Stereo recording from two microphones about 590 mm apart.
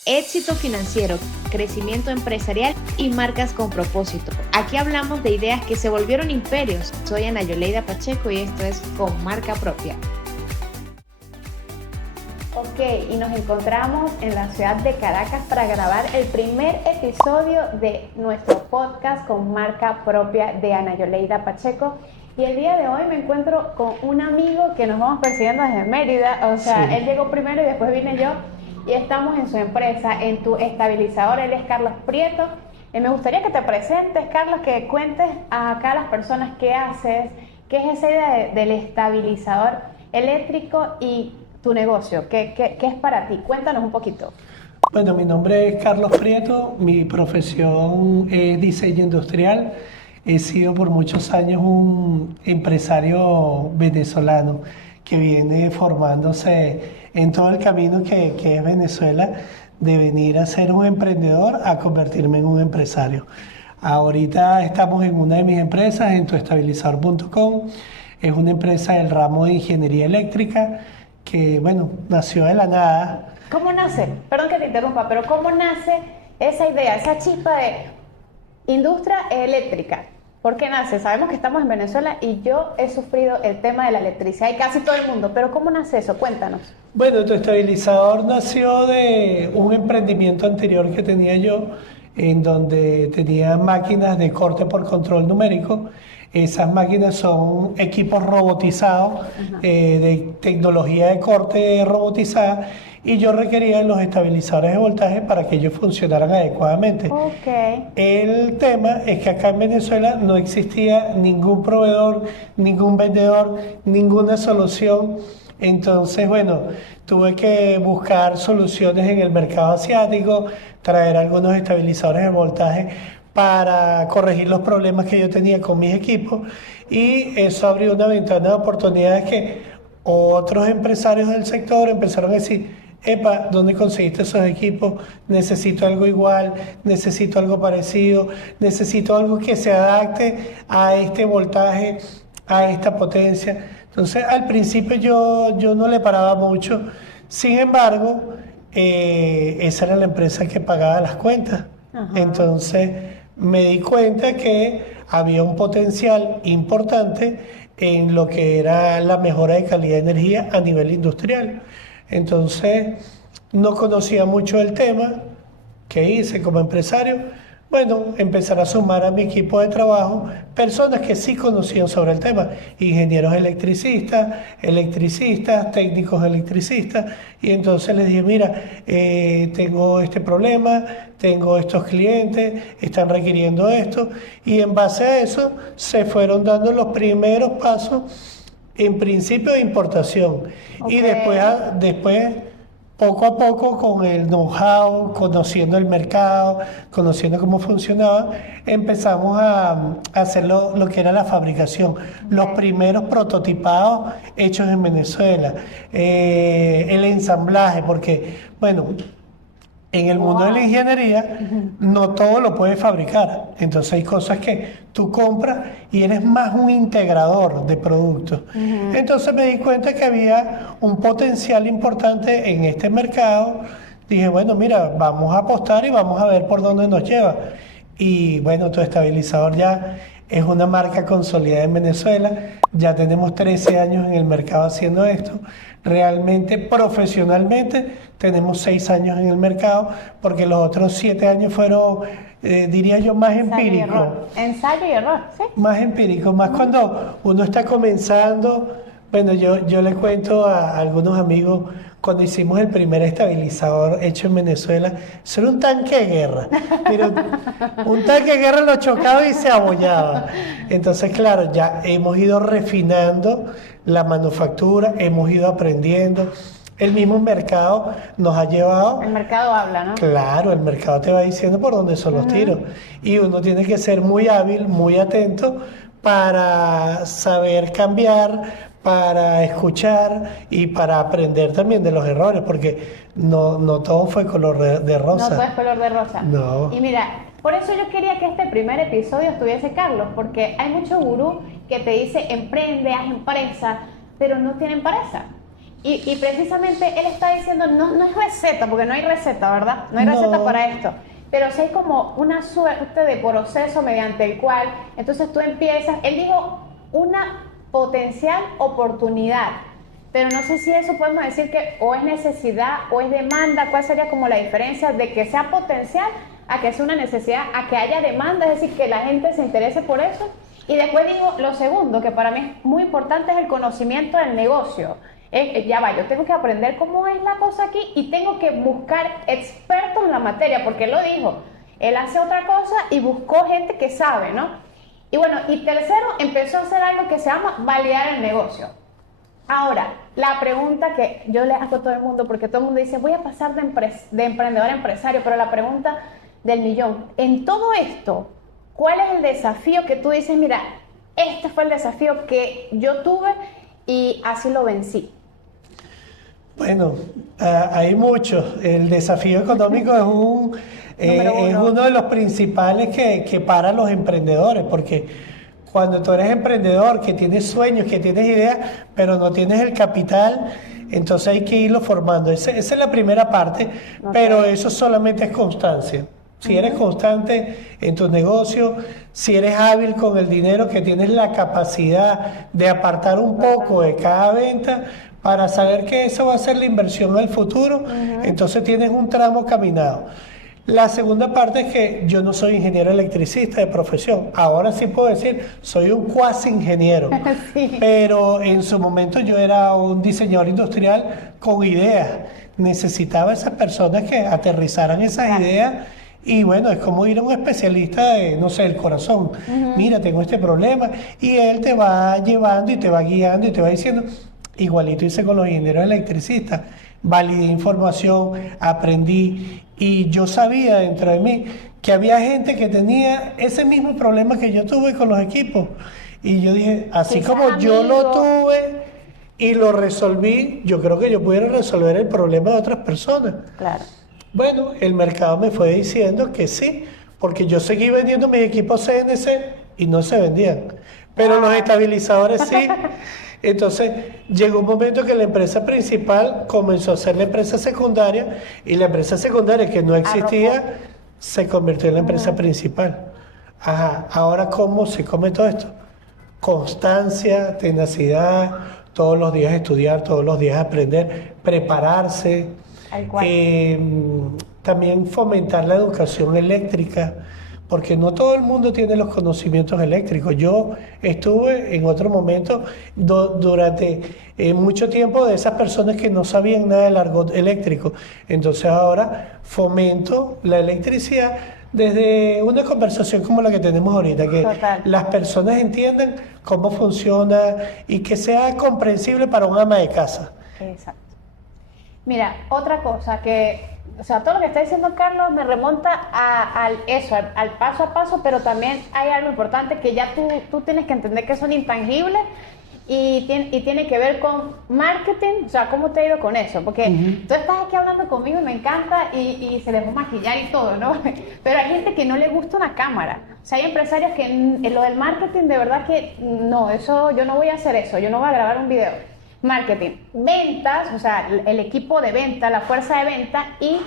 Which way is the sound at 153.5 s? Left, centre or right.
Right.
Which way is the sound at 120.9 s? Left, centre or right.
Right.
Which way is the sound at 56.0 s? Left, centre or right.
Right.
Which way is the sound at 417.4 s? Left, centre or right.
Right.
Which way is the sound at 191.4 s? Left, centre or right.
Right.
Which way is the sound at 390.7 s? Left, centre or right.
Right.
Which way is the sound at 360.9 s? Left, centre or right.
Right.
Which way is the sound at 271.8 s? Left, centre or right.
Right.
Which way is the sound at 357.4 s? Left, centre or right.
Right.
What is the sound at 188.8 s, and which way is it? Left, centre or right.
Speech, right.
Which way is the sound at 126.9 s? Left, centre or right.
Right.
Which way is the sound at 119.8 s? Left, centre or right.
Right.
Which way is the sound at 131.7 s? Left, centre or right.
Right.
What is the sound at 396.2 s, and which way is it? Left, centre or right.
A man's voice, right.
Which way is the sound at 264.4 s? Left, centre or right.
Right.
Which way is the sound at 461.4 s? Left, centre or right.
Right.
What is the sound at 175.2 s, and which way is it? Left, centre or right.
A woman's voice, right.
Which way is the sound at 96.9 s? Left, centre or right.
Right.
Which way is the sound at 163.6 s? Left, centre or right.
Right.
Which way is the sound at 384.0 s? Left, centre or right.
Right.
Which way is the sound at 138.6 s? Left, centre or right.
Right.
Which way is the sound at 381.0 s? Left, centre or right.
Right.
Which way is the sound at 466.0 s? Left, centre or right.
Right.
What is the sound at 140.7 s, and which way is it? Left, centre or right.
Speech, right.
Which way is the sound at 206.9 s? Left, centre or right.
Right.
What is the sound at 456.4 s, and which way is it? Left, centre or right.
A man's voice, right.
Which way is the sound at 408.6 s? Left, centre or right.
Right.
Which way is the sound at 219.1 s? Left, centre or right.
Right.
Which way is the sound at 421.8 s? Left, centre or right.
Right.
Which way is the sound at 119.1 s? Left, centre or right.
Right.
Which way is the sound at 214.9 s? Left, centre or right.
Right.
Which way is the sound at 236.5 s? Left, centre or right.
Right.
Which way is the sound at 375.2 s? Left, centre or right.
Right.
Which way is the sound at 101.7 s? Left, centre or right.
Right.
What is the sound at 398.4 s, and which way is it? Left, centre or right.
A man's voice, right.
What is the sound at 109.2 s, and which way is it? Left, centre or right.
A man's voice, right.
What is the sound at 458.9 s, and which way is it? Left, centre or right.
A man's voice, right.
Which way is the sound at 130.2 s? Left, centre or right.
Right.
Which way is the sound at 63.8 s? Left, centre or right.
Right.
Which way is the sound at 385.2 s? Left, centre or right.
Right.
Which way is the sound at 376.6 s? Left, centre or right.
Right.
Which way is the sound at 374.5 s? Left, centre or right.
Right.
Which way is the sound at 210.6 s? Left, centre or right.
Right.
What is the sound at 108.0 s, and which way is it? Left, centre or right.
Speech, right.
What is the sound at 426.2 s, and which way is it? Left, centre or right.
Speech, right.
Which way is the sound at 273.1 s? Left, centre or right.
Right.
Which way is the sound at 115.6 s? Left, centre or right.
Right.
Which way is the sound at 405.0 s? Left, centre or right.
Right.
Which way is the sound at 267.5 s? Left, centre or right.
Right.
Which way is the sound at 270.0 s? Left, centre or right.
Right.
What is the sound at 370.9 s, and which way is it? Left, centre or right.
A man's voice, right.